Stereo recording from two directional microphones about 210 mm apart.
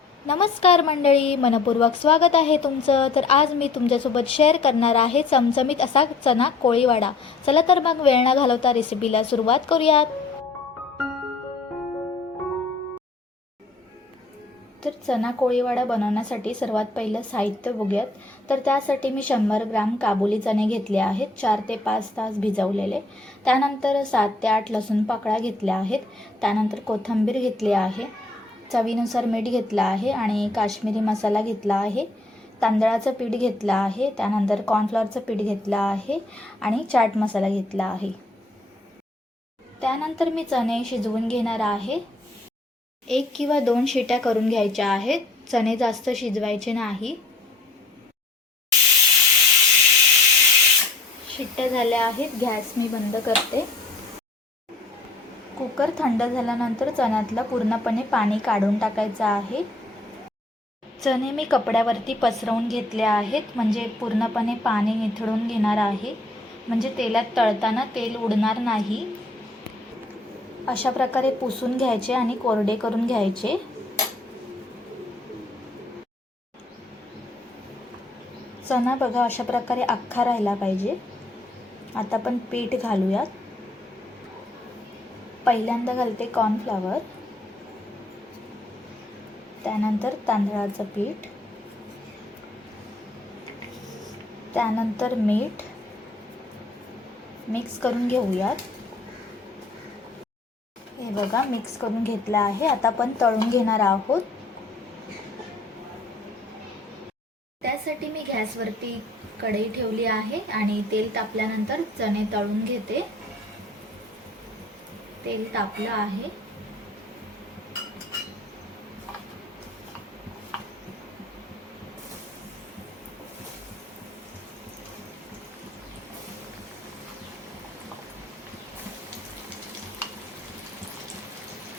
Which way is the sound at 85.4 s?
5° left (ahead or behind).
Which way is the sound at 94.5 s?
10° left (ahead or behind).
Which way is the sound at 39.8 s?
5° left (ahead or behind).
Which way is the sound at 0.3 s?
25° left (ahead or behind).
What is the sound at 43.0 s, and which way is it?
A woman's voice, centre (ahead or behind).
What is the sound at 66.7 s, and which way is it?
A woman's voice, centre (ahead or behind).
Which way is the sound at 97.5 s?
10° left (ahead or behind).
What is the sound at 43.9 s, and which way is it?
A woman's voice, centre (ahead or behind).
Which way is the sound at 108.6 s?
55° right (ahead or behind).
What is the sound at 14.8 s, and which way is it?
A woman's voice, 5° left (ahead or behind).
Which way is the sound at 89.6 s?
10° left (ahead or behind).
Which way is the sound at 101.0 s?
15° left (ahead or behind).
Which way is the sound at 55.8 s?
5° left (ahead or behind).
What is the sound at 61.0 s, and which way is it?
A woman's voice, centre (ahead or behind).